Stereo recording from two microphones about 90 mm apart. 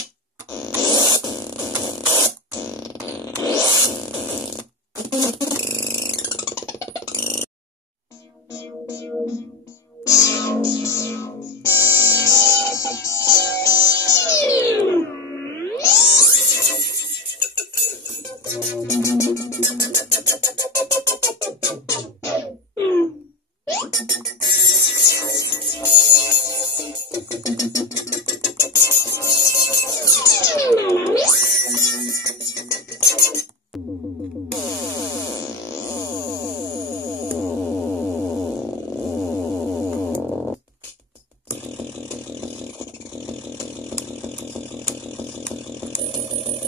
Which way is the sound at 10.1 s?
35° left (ahead or behind).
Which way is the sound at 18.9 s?
35° left (ahead or behind).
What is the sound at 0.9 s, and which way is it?
Music, 45° left (ahead or behind).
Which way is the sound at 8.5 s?
35° left (ahead or behind).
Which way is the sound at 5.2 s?
40° left (ahead or behind).